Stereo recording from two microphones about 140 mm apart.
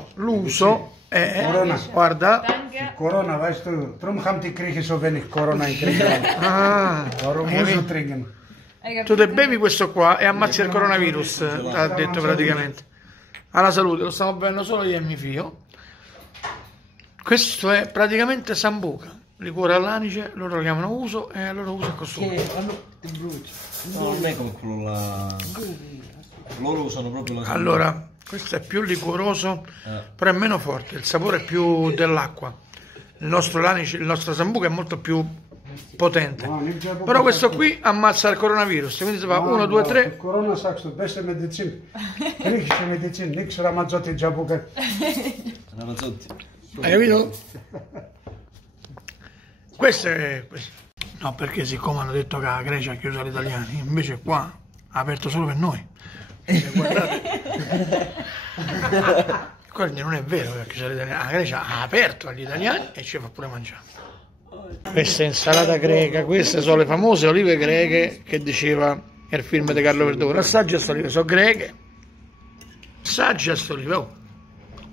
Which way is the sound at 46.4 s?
90° right.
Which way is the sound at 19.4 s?
5° right (ahead or behind).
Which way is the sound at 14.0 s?
20° left (ahead or behind).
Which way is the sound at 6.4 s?
20° right (ahead or behind).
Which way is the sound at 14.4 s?
35° left (ahead or behind).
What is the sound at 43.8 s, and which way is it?
Speech, 20° left (ahead or behind).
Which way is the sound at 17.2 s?
10° right (ahead or behind).